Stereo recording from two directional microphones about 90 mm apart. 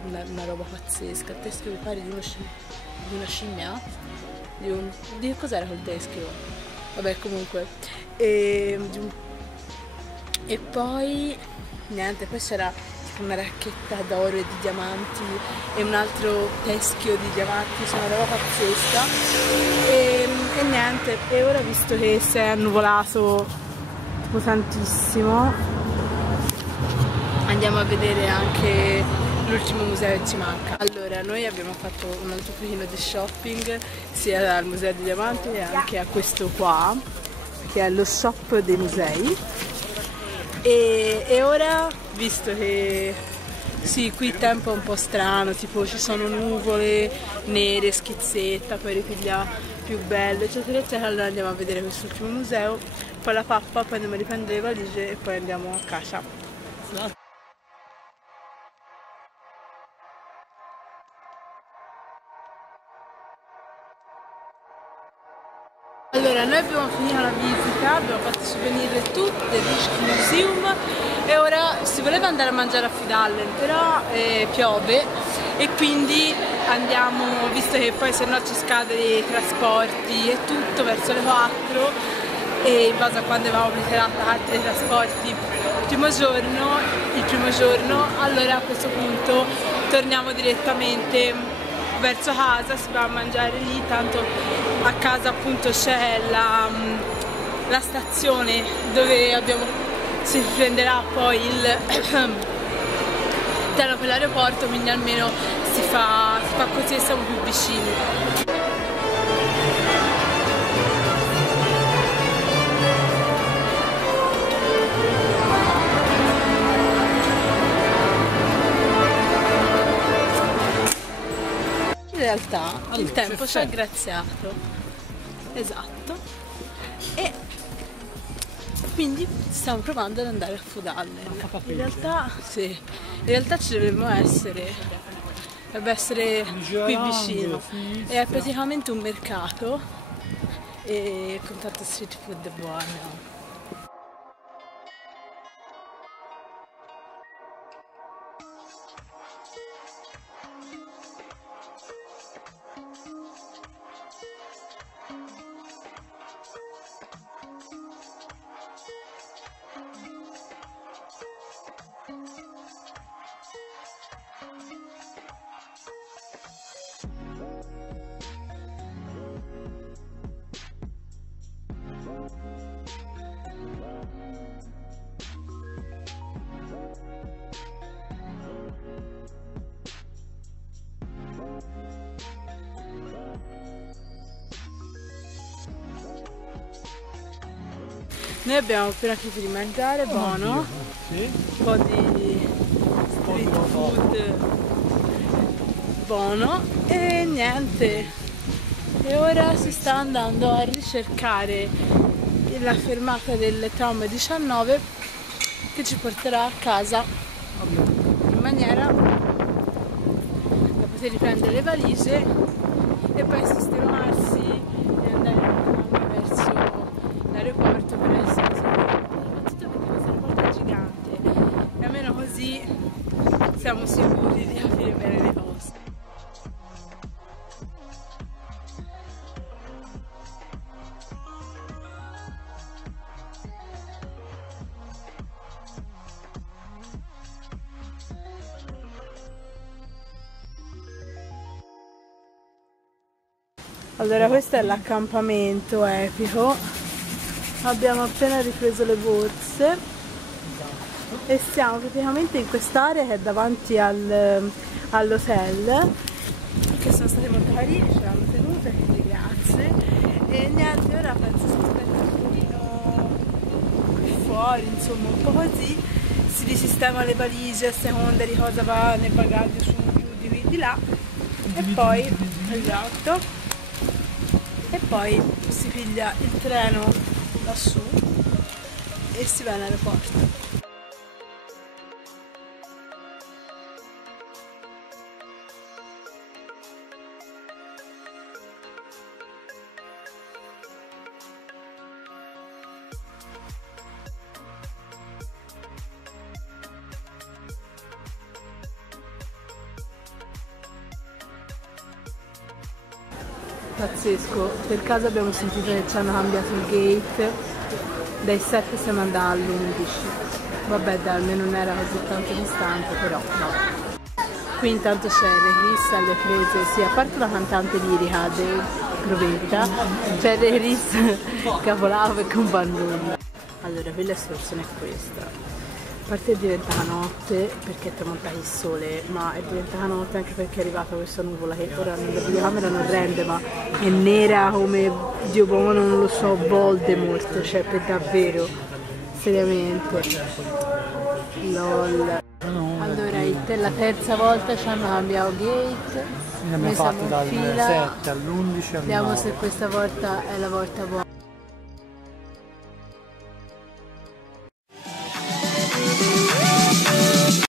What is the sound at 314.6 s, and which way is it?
Speech, 10° right (ahead or behind).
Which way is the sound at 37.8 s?
35° right (ahead or behind).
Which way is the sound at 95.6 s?
Centre (ahead or behind).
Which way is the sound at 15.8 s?
Centre (ahead or behind).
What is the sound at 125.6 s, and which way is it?
Speech, 10° left (ahead or behind).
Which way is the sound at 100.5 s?
Centre (ahead or behind).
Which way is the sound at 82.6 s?
Centre (ahead or behind).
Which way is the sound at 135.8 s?
5° left (ahead or behind).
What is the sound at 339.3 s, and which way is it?
A man's voice, centre (ahead or behind).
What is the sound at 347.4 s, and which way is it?
Speech, 20° right (ahead or behind).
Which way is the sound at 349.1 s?
15° right (ahead or behind).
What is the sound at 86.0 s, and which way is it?
Speech, centre (ahead or behind).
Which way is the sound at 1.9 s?
5° right (ahead or behind).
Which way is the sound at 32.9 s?
Centre (ahead or behind).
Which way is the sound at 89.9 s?
Centre (ahead or behind).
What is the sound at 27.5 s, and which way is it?
Speech, 5° left (ahead or behind).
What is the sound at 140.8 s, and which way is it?
Speech, centre (ahead or behind).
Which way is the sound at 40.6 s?
10° left (ahead or behind).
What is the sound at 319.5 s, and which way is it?
Speech, 15° right (ahead or behind).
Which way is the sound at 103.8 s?
Centre (ahead or behind).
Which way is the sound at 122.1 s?
10° left (ahead or behind).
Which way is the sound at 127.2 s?
10° left (ahead or behind).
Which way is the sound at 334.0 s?
5° right (ahead or behind).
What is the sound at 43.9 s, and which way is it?
Speech, 5° left (ahead or behind).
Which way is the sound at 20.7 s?
Centre (ahead or behind).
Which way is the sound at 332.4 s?
15° right (ahead or behind).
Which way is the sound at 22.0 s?
10° left (ahead or behind).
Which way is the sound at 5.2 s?
5° right (ahead or behind).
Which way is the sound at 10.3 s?
Centre (ahead or behind).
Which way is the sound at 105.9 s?
Centre (ahead or behind).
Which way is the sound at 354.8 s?
Centre (ahead or behind).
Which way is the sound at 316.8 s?
15° right (ahead or behind).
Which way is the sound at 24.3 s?
15° right (ahead or behind).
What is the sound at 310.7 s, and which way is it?
Speech, 15° right (ahead or behind).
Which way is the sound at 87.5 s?
Centre (ahead or behind).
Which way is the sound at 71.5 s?
5° right (ahead or behind).